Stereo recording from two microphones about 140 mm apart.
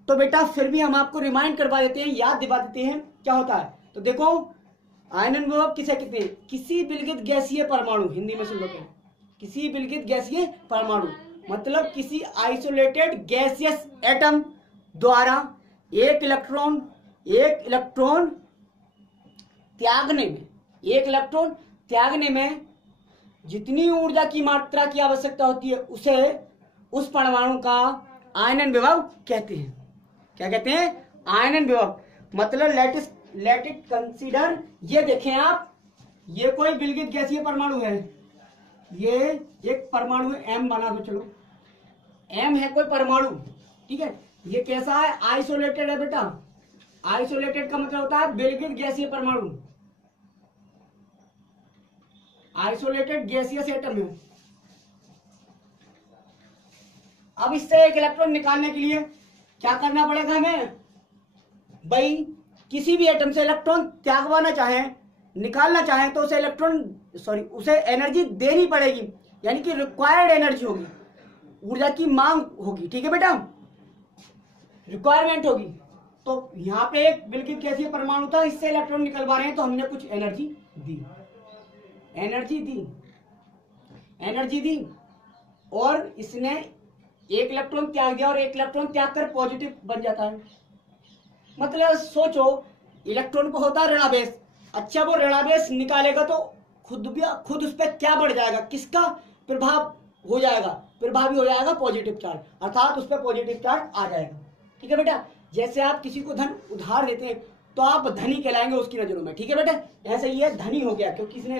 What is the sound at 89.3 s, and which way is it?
Speech, 40° right (ahead or behind).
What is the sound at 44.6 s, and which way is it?
Speech, 50° right (ahead or behind).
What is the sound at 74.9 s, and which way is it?
A man's voice, 40° right (ahead or behind).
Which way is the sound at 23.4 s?
40° right (ahead or behind).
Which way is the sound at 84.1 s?
50° right (ahead or behind).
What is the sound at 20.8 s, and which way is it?
A woman's voice, 45° right (ahead or behind).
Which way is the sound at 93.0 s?
35° right (ahead or behind).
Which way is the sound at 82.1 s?
50° right (ahead or behind).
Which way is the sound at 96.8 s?
55° right (ahead or behind).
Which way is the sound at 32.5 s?
20° right (ahead or behind).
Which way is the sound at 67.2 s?
15° right (ahead or behind).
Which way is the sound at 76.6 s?
50° right (ahead or behind).